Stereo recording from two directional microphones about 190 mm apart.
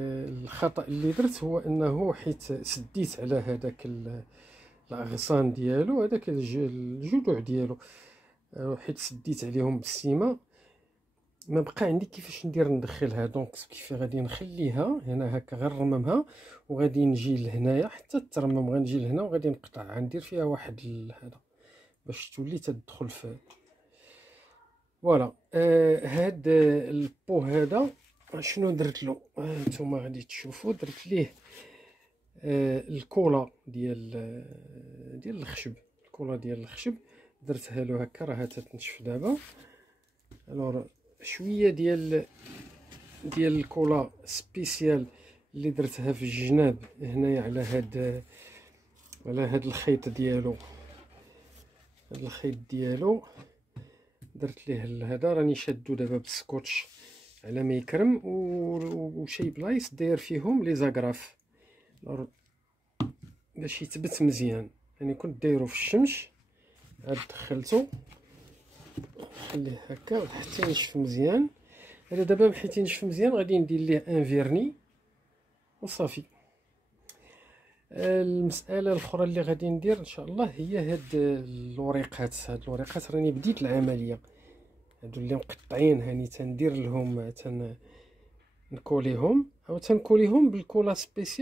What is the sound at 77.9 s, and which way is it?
Speech, 5° right (ahead or behind).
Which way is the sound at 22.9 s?
15° right (ahead or behind).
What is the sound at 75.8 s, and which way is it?
Speech, 10° right (ahead or behind).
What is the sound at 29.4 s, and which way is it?
Speech, 5° right (ahead or behind).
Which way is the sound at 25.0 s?
10° right (ahead or behind).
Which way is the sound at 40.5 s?
15° right (ahead or behind).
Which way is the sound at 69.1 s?
25° right (ahead or behind).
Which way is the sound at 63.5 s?
10° right (ahead or behind).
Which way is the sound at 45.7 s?
5° right (ahead or behind).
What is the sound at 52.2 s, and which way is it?
Speech, 15° right (ahead or behind).